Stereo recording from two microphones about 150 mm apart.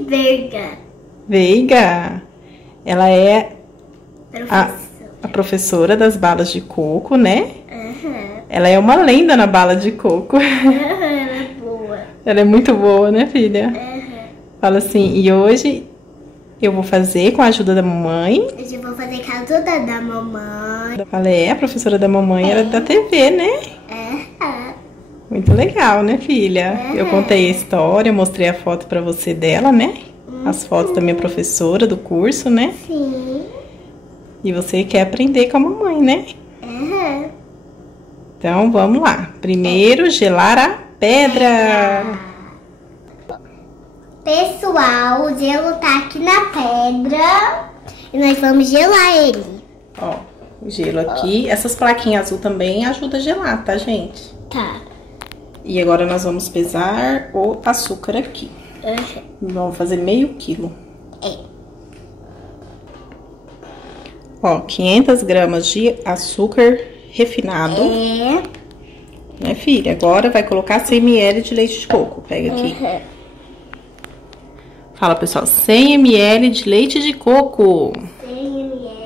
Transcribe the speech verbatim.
Veiga. Veiga. Ela é a, a professora das balas de coco, né? Uhum. Ela é uma lenda na bala de coco. Uhum, ela é boa. Ela é muito boa, né, filha? Uhum. Fala assim, e hoje eu vou fazer com a ajuda da mamãe. Hoje eu vou fazer com a ajuda da mamãe. Ela é a professora da mamãe, é. Ela é da T V, né? É. Muito legal, né, filha? É. Eu contei a história, mostrei a foto pra você dela, né? Uhum. As fotos da minha professora do curso, né? Sim. E você quer aprender com a mamãe, né? Uhum. Então, vamos lá. Primeiro, gelar a pedra. Pessoal, o gelo tá aqui na pedra e nós vamos gelar ele. Ó, o gelo aqui. Essas plaquinhas azul também ajudam a gelar, tá, gente? Tá. E agora nós vamos pesar o açúcar aqui. Uhum. Vamos fazer meio quilo. É. Ó, quinhentas gramas de açúcar refinado. É. Né, filha? Agora vai colocar cem mililitros de leite de coco. Pega aqui. Uhum. Fala, pessoal. cem mililitros de leite de coco.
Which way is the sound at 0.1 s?
15° left (ahead or behind).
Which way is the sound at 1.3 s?
5° right (ahead or behind).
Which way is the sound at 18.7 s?
15° left (ahead or behind).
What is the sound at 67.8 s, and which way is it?
Speech, 50° left (ahead or behind).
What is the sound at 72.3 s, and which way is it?
A woman's voice, 70° left (ahead or behind).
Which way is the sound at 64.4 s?
5° right (ahead or behind).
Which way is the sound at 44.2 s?
15° left (ahead or behind).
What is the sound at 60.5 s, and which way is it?
A woman's voice, 20° right (ahead or behind).